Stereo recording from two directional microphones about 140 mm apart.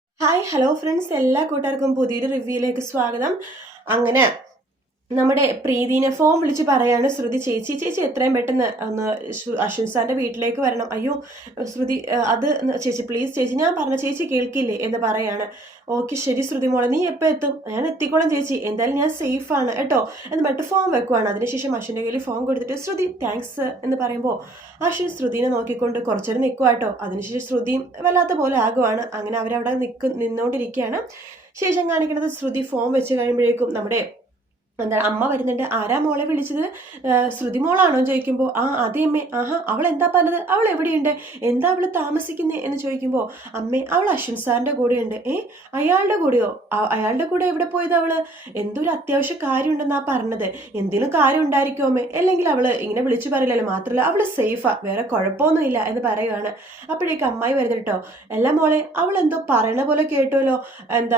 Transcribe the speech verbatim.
Hi hello friends, എല്ലാ കൂട്ടുകാർക്കും പുതിയൊരു റിവ്യൂയിലേക്ക് സ്വാഗതം. അങ്ങനെ നമ്മുടെ പ്രീതിനെ ഫോൺ വിളിച്ച് പറയാണ് ശ്രുതി, ചേച്ചി ചേച്ചി എത്രയും പെട്ടെന്ന് ഒന്ന് അശ്വിൻ സാറിൻ്റെ വീട്ടിലേക്ക് വരണം. അയ്യോ ശ്രുതി, അത് ചേച്ചി പ്ലീസ് ചേച്ചി, ഞാൻ പറഞ്ഞ ചേച്ചി കേൾക്കില്ലേ എന്ന് പറയാണ്. ഓക്കെ ശരി ശ്രുതി മോളെ, നീ എപ്പോൾ എത്തും? ഞാൻ എത്തിക്കോളാം ചേച്ചി, എന്തായാലും ഞാൻ സേഫാണ് കേട്ടോ എന്ന് പറഞ്ഞിട്ട് ഫോൺ വെക്കുവാണ്. അതിനുശേഷം അശ്വിൻ്റെ കയ്യിൽ ഫോൺ കൊടുത്തിട്ട് ശ്രുതി താങ്ക്സ് എന്ന് പറയുമ്പോൾ അശ്വിൻ ശ്രുതിനെ നോക്കിക്കൊണ്ട് കുറച്ചേരം നിൽക്കുക കേട്ടോ. അതിനുശേഷം ശ്രുതിയും വല്ലാത്ത പോലെ ആകുവാണ്. അങ്ങനെ അവരവിടെ നിൽക്ക് നിന്നുകൊണ്ടിരിക്കുകയാണ്. ശേഷം കാണിക്കുന്നത് ശ്രുതി ഫോൺ വെച്ച് കഴിയുമ്പോഴേക്കും നമ്മുടെ എന്താണ് അമ്മ വരുന്നുണ്ട്. ആരാ മോളെ വിളിച്ചത്? ശ്രുതി മോളാണോ ചോദിക്കുമ്പോൾ ആ അതേ അമ്മേ. ആഹാ, അവൾ എന്താ പറഞ്ഞത്? അവൾ എവിടെയുണ്ട്? എന്താ അവൾ താമസിക്കുന്നേ എന്ന് ചോദിക്കുമ്പോൾ അമ്മേ, അവൾ അശ്വിൻ സാറിൻ്റെ കൂടെയുണ്ട്. ഏ അയാളുടെ കൂടെയോ? അയാളുടെ കൂടെ എവിടെ പോയത് അവള്? എന്തൊരു അത്യാവശ്യ കാര്യം ഉണ്ടെന്നാ പറഞ്ഞത്. എന്തെങ്കിലും കാര്യം ഉണ്ടായിരിക്കും അമ്മേ, അല്ലെങ്കിൽ അവള് ഇങ്ങനെ വിളിച്ചു പറയില്ലല്ലോ. മാത്രമല്ല അവള് സേഫാ, വേറെ കുഴപ്പമൊന്നുമില്ല എന്ന് പറയുകയാണ്. അപ്പോഴേക്ക് അമ്മായി വരുന്നുണ്ട് കേട്ടോ. അല്ല മോളെ, അവൾ എന്തോ പറയണ പോലെ കേട്ടോലോ. എന്താ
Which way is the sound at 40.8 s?
15° right (ahead or behind).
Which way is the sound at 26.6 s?
15° right (ahead or behind).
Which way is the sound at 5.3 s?
20° right (ahead or behind).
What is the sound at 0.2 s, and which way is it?
A woman's voice, 20° right (ahead or behind).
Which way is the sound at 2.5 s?
20° right (ahead or behind).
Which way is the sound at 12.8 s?
20° right (ahead or behind).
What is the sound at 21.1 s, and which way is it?
A woman's voice, 20° right (ahead or behind).